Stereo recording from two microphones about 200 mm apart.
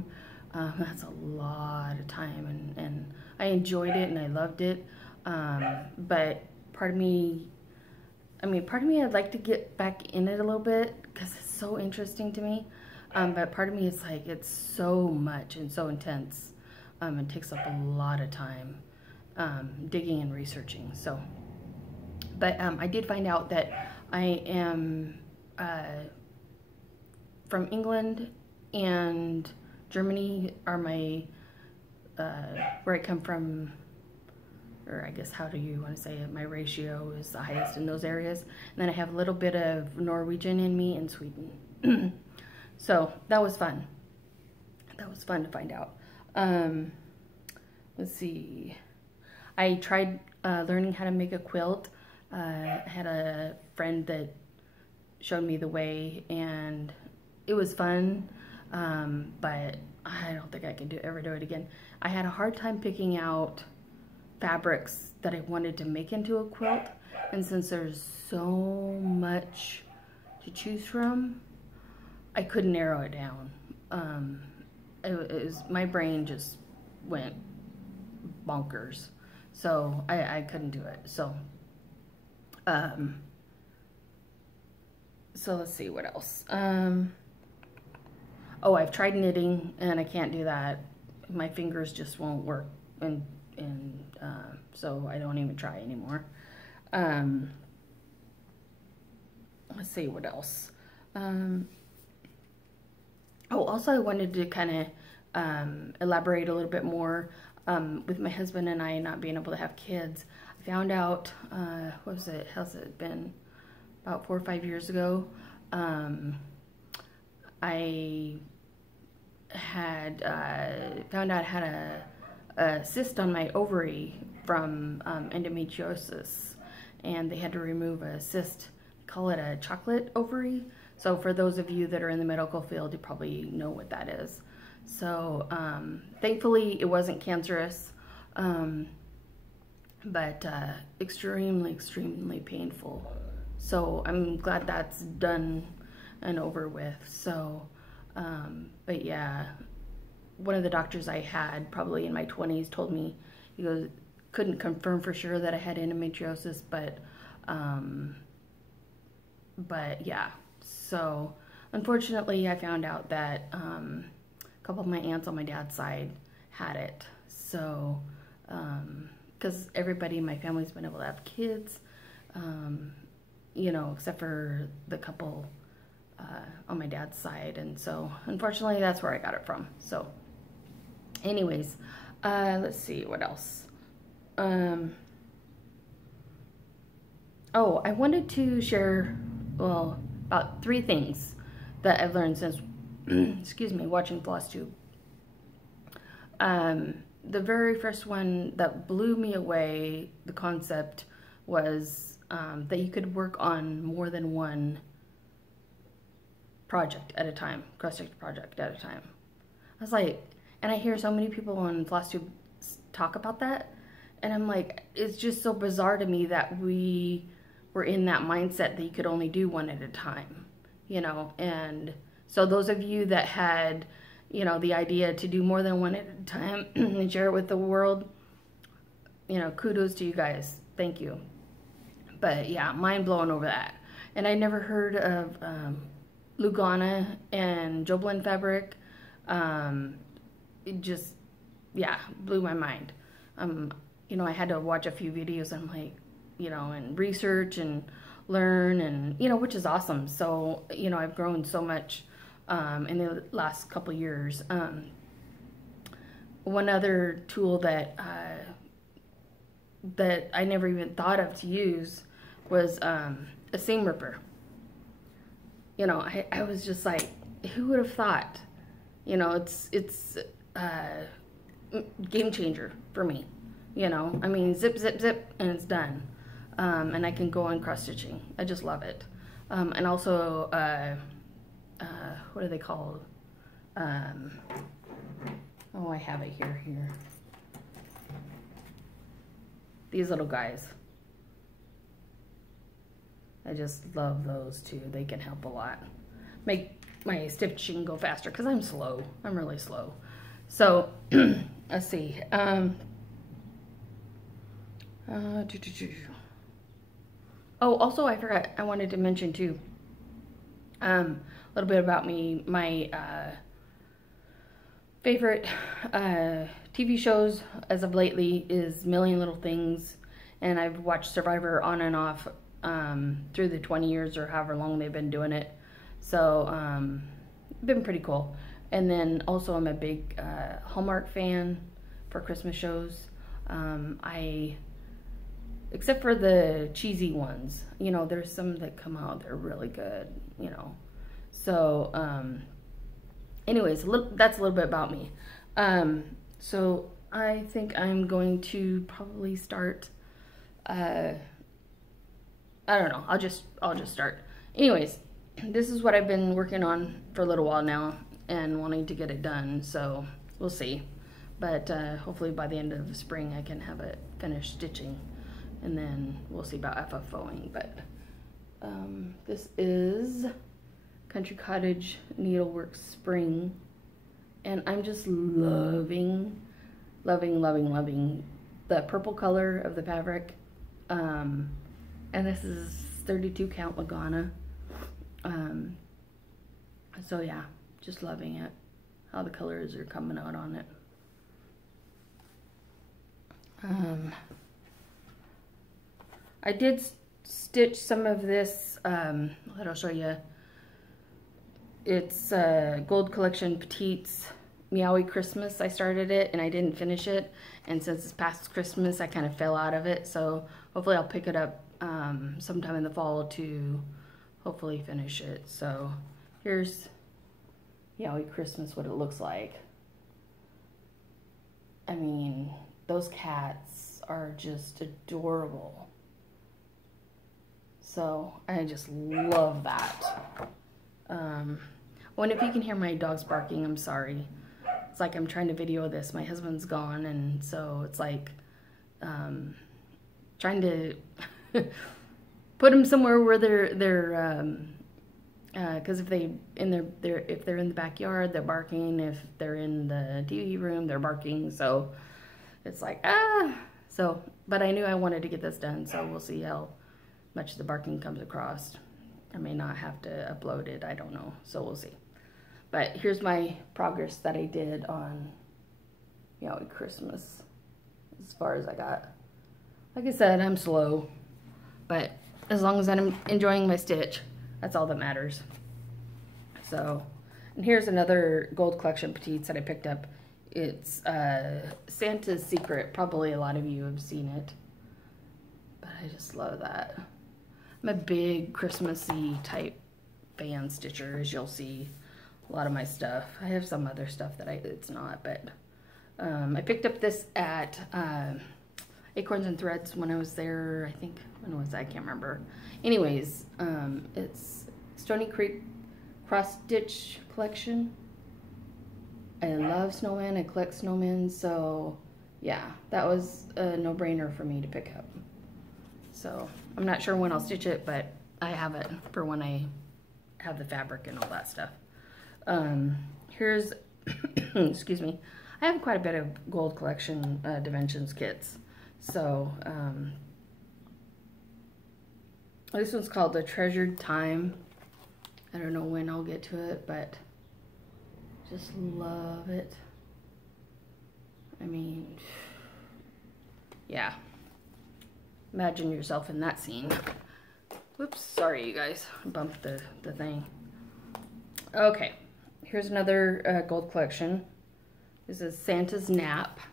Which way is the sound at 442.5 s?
5° left (ahead or behind).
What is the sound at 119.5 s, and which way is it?
A woman's voice, 5° left (ahead or behind).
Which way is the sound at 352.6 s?
5° left (ahead or behind).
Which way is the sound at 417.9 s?
10° right (ahead or behind).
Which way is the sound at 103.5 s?
5° left (ahead or behind).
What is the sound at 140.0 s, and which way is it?
A woman's voice, 10° left (ahead or behind).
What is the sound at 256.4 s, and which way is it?
Speech, 5° left (ahead or behind).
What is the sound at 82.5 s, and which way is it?
Speech, 10° left (ahead or behind).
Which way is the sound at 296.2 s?
10° left (ahead or behind).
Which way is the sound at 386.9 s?
5° right (ahead or behind).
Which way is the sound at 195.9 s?
10° left (ahead or behind).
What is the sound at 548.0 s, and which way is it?
Speech, 25° left (ahead or behind).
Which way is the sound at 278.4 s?
5° left (ahead or behind).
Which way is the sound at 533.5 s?
10° left (ahead or behind).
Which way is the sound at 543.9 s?
Centre (ahead or behind).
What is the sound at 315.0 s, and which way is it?
A woman's voice, 5° left (ahead or behind).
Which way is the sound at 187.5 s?
5° left (ahead or behind).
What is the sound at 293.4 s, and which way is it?
Speech, 10° left (ahead or behind).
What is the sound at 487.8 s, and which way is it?
A woman's voice, centre (ahead or behind).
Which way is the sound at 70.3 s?
10° left (ahead or behind).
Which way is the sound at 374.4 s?
5° right (ahead or behind).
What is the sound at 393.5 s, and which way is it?
Speech, centre (ahead or behind).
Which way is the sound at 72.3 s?
10° left (ahead or behind).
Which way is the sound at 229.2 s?
5° left (ahead or behind).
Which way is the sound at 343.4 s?
10° left (ahead or behind).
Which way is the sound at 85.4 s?
5° left (ahead or behind).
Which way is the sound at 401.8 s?
5° left (ahead or behind).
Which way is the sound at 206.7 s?
5° left (ahead or behind).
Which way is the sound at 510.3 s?
Centre (ahead or behind).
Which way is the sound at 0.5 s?
10° left (ahead or behind).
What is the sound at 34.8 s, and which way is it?
A woman's voice, 10° left (ahead or behind).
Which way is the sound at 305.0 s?
5° left (ahead or behind).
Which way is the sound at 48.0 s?
5° left (ahead or behind).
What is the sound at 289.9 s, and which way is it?
Speech, 5° left (ahead or behind).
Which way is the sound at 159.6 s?
5° left (ahead or behind).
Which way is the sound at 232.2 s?
5° left (ahead or behind).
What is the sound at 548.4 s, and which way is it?
Speech, centre (ahead or behind).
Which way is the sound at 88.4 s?
5° left (ahead or behind).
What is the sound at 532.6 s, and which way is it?
Speech, 10° left (ahead or behind).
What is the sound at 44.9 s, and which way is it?
A woman's voice, 10° left (ahead or behind).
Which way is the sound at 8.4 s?
5° left (ahead or behind).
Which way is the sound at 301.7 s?
5° left (ahead or behind).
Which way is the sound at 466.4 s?
15° right (ahead or behind).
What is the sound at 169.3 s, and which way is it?
Speech, 10° left (ahead or behind).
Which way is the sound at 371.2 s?
5° right (ahead or behind).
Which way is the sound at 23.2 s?
5° left (ahead or behind).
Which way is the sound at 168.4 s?
10° left (ahead or behind).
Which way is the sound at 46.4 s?
5° left (ahead or behind).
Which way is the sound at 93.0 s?
10° left (ahead or behind).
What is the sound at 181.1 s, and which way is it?
A woman's voice, 5° left (ahead or behind).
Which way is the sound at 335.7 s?
10° left (ahead or behind).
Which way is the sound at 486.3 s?
5° right (ahead or behind).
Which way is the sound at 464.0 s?
5° right (ahead or behind).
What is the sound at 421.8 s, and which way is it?
Speech, 15° right (ahead or behind).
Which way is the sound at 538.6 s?
5° right (ahead or behind).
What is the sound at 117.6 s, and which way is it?
A woman's voice, 10° left (ahead or behind).